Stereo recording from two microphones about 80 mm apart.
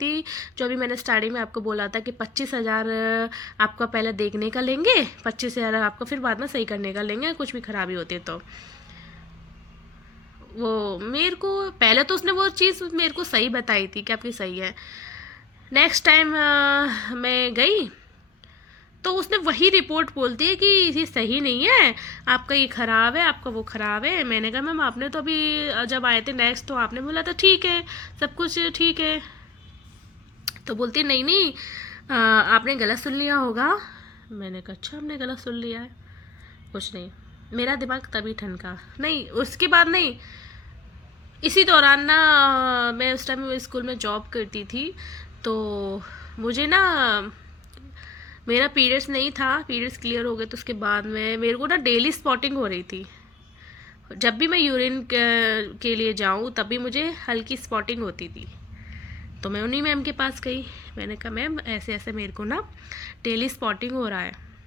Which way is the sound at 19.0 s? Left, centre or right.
Right.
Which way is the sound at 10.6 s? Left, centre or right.
Right.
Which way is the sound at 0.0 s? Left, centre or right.
Right.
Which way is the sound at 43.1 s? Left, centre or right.
Right.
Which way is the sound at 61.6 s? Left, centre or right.
Right.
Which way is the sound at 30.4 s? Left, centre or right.
Right.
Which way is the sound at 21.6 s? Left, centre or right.
Right.